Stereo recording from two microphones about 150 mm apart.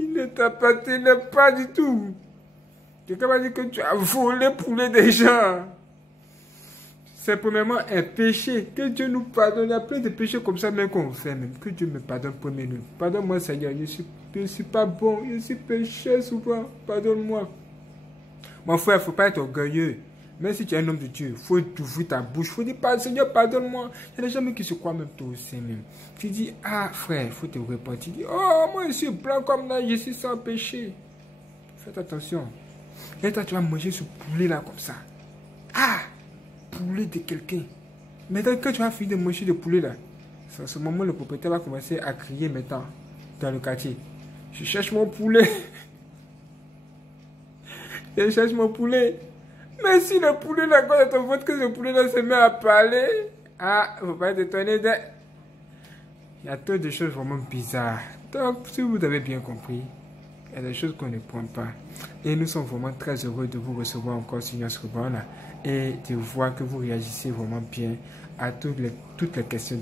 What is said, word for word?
Il ne t'appartient pas du tout. Quelqu'un m'a dit que tu as volé poulet des gens. C'est premièrement un péché. Que Dieu nous pardonne. Il y a plein de péchés comme ça même qu'on fait même. Que Dieu me pardonne premièrement. Pardonne-moi Seigneur. Je ne suis, je suis pas bon. Je suis péché souvent. Pardonne-moi. Mon frère, il ne faut pas être orgueilleux. Même si tu es un homme de Dieu, il faut ouvrir ta bouche. Il faut dire, Seigneur, pardonne-moi. Il y a des gens qui se croient même toi aussi même. Tu dis, ah frère, il faut te repentir. Tu dis, oh, moi je suis blanc comme là, je suis sans péché. Faites attention. Et toi, tu vas manger ce poulet là comme ça. Ah, poulet de quelqu'un. Maintenant, quand tu vas finir de manger le poulet là, c'est à ce moment le propriétaire va commencer à crier maintenant dans le quartier. Je cherche mon poulet. Je cherche mon poulet. Mais si le poulet là, quand tu vois que ce poulet là se met à parler, ah, il ne faut pas être étonné de... Il y a tant de choses vraiment bizarres. Donc, si vous avez bien compris, il y a des choses qu'on ne prend pas. Et nous sommes vraiment très heureux de vous recevoir encore sur notre bande et de voir que vous réagissez vraiment bien à toutes les, toutes les questions.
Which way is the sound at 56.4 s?
15° left (ahead or behind).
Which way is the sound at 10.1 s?
10° left (ahead or behind).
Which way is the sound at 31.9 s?
15° left (ahead or behind).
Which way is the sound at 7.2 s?
15° left (ahead or behind).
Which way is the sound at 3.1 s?
15° left (ahead or behind).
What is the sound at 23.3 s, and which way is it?
Speech, 15° left (ahead or behind).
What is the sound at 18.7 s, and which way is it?
A man's voice, 15° left (ahead or behind).